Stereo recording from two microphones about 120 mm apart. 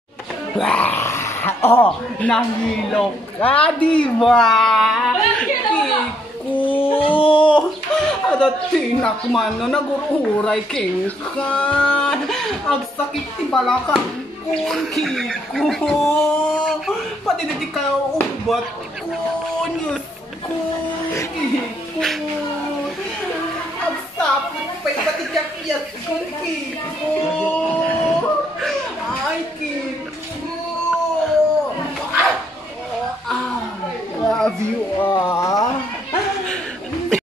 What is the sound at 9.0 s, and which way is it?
Speech, centre (ahead or behind).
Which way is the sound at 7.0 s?
45° left (ahead or behind).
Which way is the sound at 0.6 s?
10° left (ahead or behind).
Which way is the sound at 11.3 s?
10° left (ahead or behind).